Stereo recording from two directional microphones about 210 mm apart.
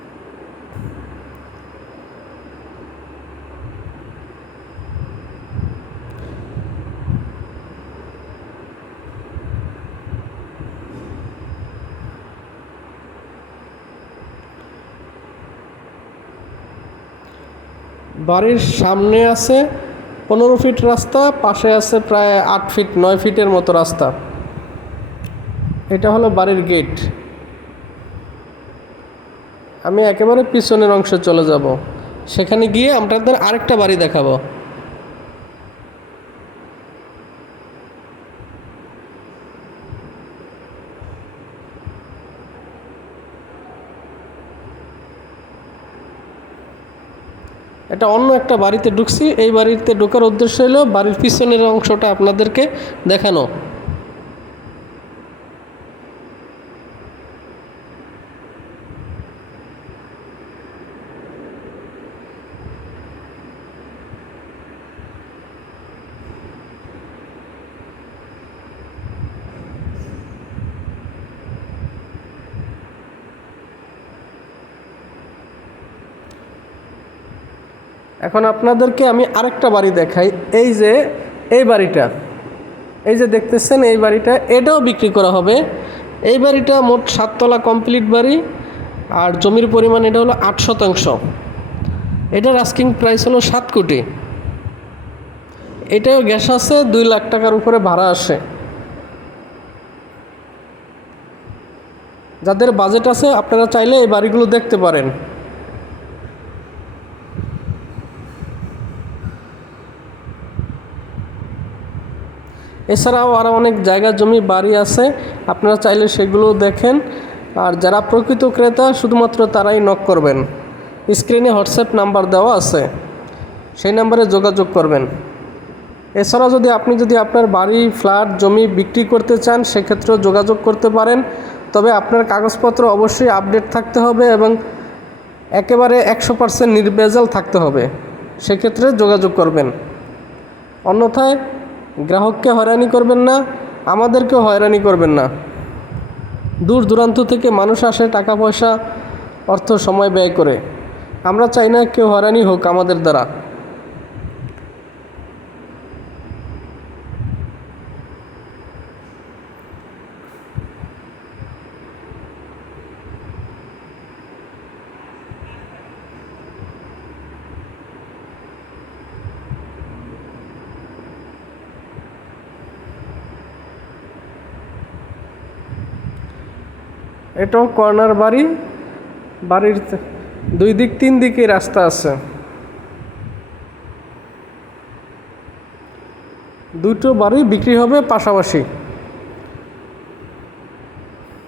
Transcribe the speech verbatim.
বাড়ির সামনে আছে পনেরো ফিট রাস্তা, পাশে আছে প্রায় আট ফিট নয় ফিটের মতো রাস্তা। এটা হলো বাড়ির গেট। আমি একেবারে পিছনের অংশে চলে যাব, সেখানে গিয়ে আপনাদের আরেকটা বাড়ি দেখাবো। এটা অন্য একটা বাড়িতে ঢুকছি। এই বাড়িতে ঢোকার উদ্দেশ্য হলো বাড়ির পিছনের অংশটা আপনাদেরকে দেখানো। এখন আপনাদেরকে আমি আরেকটা বাড়ি দেখাই। এই যে এই বাড়িটা, এই যে দেখতেছেন এই বাড়িটা, এটাও বিক্রি করা হবে। এই বাড়িটা মোট সাততলা কমপ্লিট বাড়ি, আর জমির পরিমাণ এটা হলো আট শতাংশ। এটার আস্কিং প্রাইস হলো সাত কোটি। এটাও গ্যাস আছে, দুই লাখ টাকার উপরে ভাড়া আসে। যাদের বাজেট আছে আপনারা চাইলে এই বাড়িগুলো দেখতে পারেন। এছাড়াও আরও অনেক জায়গা জমি বাড়ি আছে, আপনারা চাইলে সেগুলো দেখেন। আর যারা প্রকৃত ক্রেতা শুধুমাত্র তারাই নক করবেন। স্ক্রিনে হোয়াটসঅ্যাপ নাম্বার দেওয়া আছে, সেই নাম্বারে যোগাযোগ করবেন। এছাড়াও যদি আপনি যদি আপনার বাড়ি ফ্ল্যাট জমি বিক্রি করতে চান সেক্ষেত্রেও যোগাযোগ করতে পারেন। তবে আপনার কাগজপত্র অবশ্যই আপডেট থাকতে হবে এবং একেবারে একশো পার্সেন্ট নির্ভেজাল থাকতে হবে, সেক্ষেত্রে যোগাযোগ করবেন। অন্যথায় গ্রাহককে হয়রানি করবেন না, আমাদেরকেও হয়রানি করবেন না। দূর দূরান্ত থেকে মানুষ আসে টাকা পয়সা অর্থ সময় ব্যয় করে। আমরা চাই না কেউ হয়রানি হোক আমাদের দ্বারা। এটাও কর্নার বাড়ি, বাড়ির দুই দিক তিন দিকে রাস্তা আছে। দুটো বাড়ি বিক্রি হবে পাশাপাশি।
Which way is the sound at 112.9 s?
25° left (ahead or behind).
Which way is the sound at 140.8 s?
15° left (ahead or behind).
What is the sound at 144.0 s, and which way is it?
A man's voice, 20° left (ahead or behind).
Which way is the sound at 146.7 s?
25° left (ahead or behind).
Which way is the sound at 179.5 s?
5° left (ahead or behind).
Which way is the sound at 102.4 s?
20° left (ahead or behind).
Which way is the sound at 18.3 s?
30° left (ahead or behind).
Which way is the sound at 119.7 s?
20° left (ahead or behind).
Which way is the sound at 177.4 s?
5° left (ahead or behind).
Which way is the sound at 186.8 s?
20° left (ahead or behind).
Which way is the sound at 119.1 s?
10° left (ahead or behind).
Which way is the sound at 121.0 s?
25° left (ahead or behind).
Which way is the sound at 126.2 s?
15° left (ahead or behind).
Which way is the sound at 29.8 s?
20° left (ahead or behind).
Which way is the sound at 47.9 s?
25° left (ahead or behind).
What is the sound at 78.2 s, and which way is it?
Speech, 5° left (ahead or behind).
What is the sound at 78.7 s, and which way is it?
A woman's voice, 25° left (ahead or behind).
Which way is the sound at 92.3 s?
35° left (ahead or behind).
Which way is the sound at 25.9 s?
20° left (ahead or behind).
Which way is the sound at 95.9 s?
35° left (ahead or behind).